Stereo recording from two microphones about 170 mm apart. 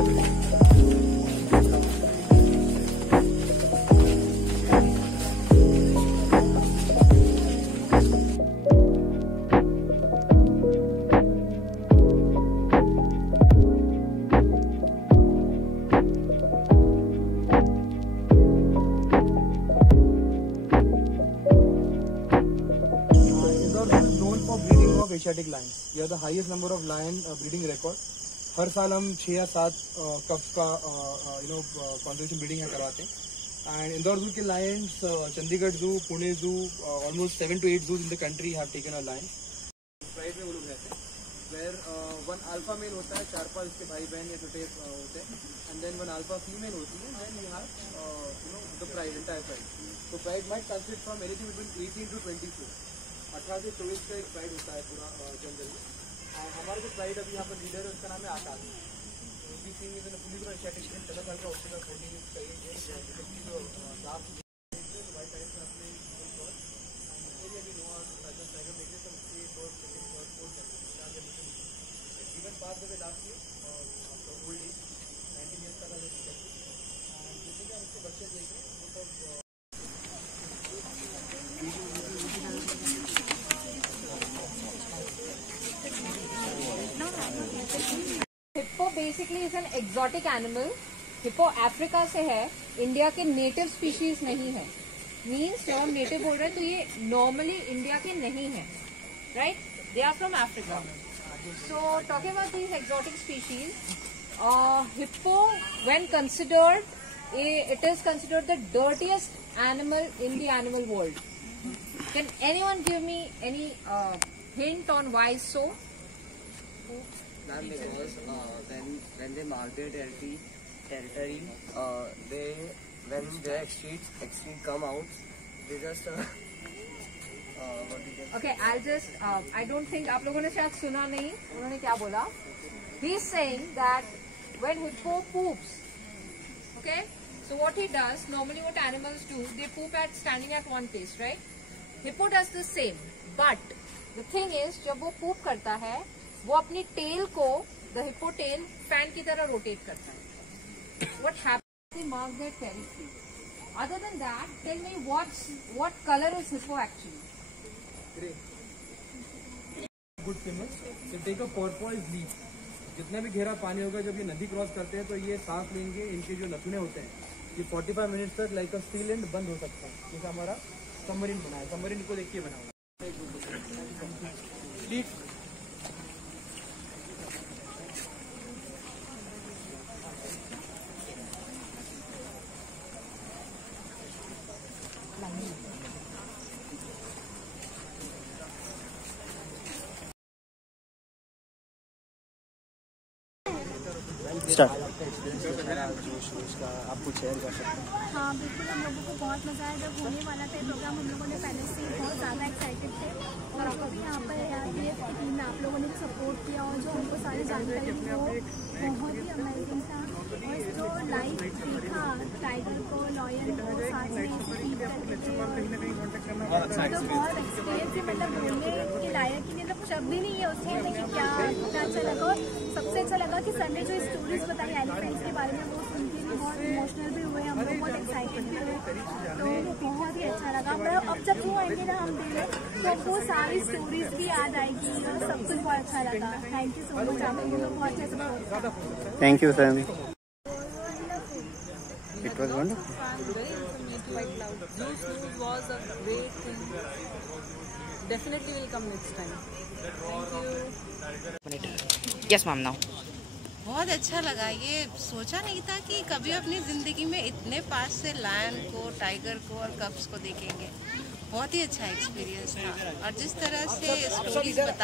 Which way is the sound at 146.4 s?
5° right (ahead or behind).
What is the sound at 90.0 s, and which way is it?
Speech, 10° right (ahead or behind).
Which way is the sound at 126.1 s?
15° left (ahead or behind).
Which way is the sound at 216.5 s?
15° left (ahead or behind).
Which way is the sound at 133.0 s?
15° right (ahead or behind).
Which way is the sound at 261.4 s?
10° right (ahead or behind).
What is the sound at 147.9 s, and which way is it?
Speech, 15° left (ahead or behind).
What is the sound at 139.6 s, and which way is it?
A woman's voice, 90° left.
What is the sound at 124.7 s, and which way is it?
Speech, 15° left (ahead or behind).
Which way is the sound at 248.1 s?
20° left (ahead or behind).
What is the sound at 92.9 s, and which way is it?
Speech, 55° right (ahead or behind).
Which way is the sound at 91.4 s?
40° right (ahead or behind).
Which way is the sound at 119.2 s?
60° left (ahead or behind).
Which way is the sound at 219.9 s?
10° left (ahead or behind).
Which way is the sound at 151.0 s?
70° left (ahead or behind).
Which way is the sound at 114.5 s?
80° right.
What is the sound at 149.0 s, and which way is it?
A woman's voice, 70° left (ahead or behind).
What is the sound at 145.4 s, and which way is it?
Speech, 10° left (ahead or behind).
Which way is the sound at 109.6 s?
60° right (ahead or behind).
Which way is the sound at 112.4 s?
70° right (ahead or behind).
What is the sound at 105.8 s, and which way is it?
Speech, 65° right (ahead or behind).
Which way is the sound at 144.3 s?
25° left (ahead or behind).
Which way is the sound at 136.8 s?
85° left.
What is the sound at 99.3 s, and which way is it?
Speech, 45° right (ahead or behind).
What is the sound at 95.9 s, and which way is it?
Speech, 60° right (ahead or behind).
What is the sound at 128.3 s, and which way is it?
A woman's voice, 75° right (ahead or behind).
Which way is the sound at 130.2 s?
50° right (ahead or behind).